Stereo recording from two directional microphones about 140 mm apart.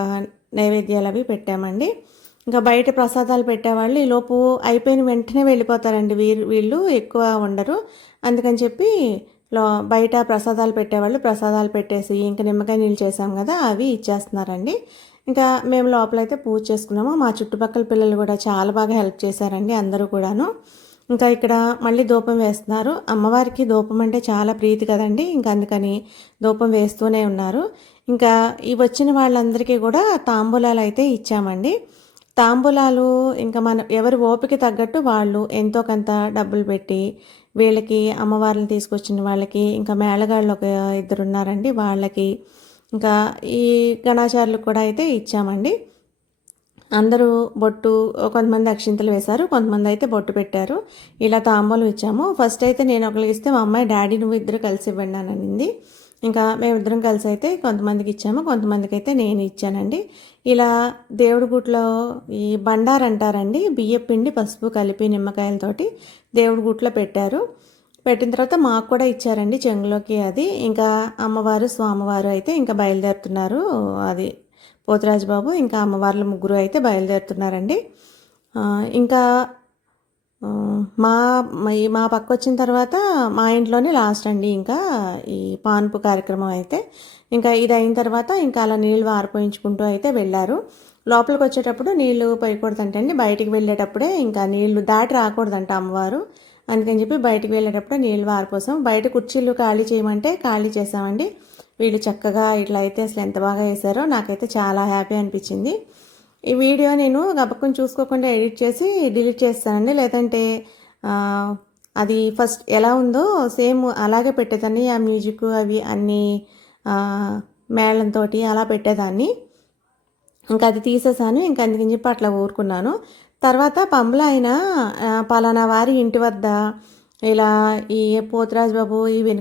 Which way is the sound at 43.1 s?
35° left (ahead or behind).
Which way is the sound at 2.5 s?
45° left (ahead or behind).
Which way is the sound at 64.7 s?
35° left (ahead or behind).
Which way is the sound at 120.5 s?
35° left (ahead or behind).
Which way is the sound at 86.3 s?
30° left (ahead or behind).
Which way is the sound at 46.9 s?
35° left (ahead or behind).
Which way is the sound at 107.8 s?
25° left (ahead or behind).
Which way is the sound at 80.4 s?
20° left (ahead or behind).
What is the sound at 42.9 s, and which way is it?
Speech, 25° left (ahead or behind).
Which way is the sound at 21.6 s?
35° left (ahead or behind).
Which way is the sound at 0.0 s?
35° left (ahead or behind).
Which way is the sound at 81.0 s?
35° left (ahead or behind).